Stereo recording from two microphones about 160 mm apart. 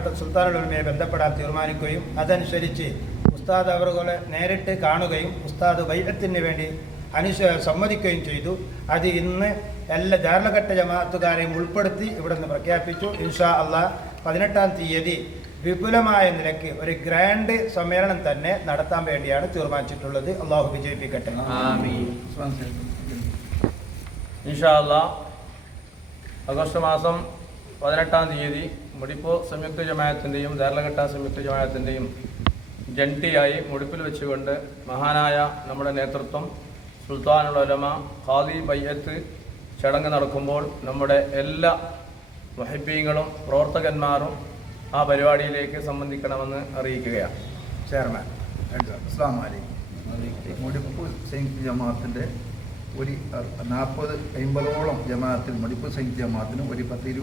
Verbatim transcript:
സുൽത്താനുലമയെ ബന്ധപ്പെടാൻ തീരുമാനിക്കുകയും അതനുസരിച്ച് ഉസ്താദ് അവറുകളെ നേരിട്ട് കാണുകയും ഉസ്താദ് ബൈഅത്തിന് വേണ്ടി അനുസ സമ്മതിക്കുകയും ചെയ്തു. അത് ഇന്ന് എല്ലാ ദാറുൽ ജമാഅത്തുകാരെയും ഉൾപ്പെടുത്തി ഇവിടെ നിന്ന് പ്രഖ്യാപിച്ചു. ഇൻഷാ അള്ളാഹ് പതിനെട്ടാം തീയതി വിപുലമായ നിലയ്ക്ക് ഒരു ഗ്രാൻഡ് സമ്മേളനം തന്നെ നടത്താൻ വേണ്ടിയാണ് തീരുമാനിച്ചിട്ടുള്ളത്. അള്ളാഹു വിജയിപ്പിക്കട്ടെ. ഇൻഷാ അള്ളാഹ് ആഗസ്റ്റ് മാസം പതിനെട്ടാം തീയതി മുടിപ്പ് സംയുക്ത ജമാഅത്തിൻ്റെയും ദാറുൽ സംയുക്ത ജമാഅത്തിൻ്റെയും ജൻട്ടിയായി മുടിപ്പിൽ വെച്ചുകൊണ്ട് മഹാനായ നമ്മുടെ നേതൃത്വം സുൽത്താനുൽ ഉലമ ഖാദി ബൈഅത്ത് ചടങ്ങ് നടക്കുമ്പോൾ നമ്മുടെ എല്ലാ മുഹിബ്ബീങ്ങളും പ്രവർത്തകന്മാരും ആ പരിപാടിയിലേക്ക് സംബന്ധിക്കണമെന്ന് അറിയിക്കുകയാണ്. ചെയർമാൻ അസ്സലാമു അലൈക്കും. മുടിപ്പ് സംയുക്ത ജമാഅത്തിൻ്റെ ഒരു നാൽപ്പത് അമ്പതോളം ജമാഅത്തിൽ മുടിപ്പ് സംയുക്ത ജമാഅത്തിനും ഒരു പത്ത്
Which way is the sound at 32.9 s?
30° left (ahead or behind).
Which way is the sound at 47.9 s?
10° left (ahead or behind).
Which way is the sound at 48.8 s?
25° left (ahead or behind).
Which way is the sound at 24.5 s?
15° left (ahead or behind).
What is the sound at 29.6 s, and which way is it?
A man's voice, 25° left (ahead or behind).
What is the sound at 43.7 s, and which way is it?
A man's voice, 20° left (ahead or behind).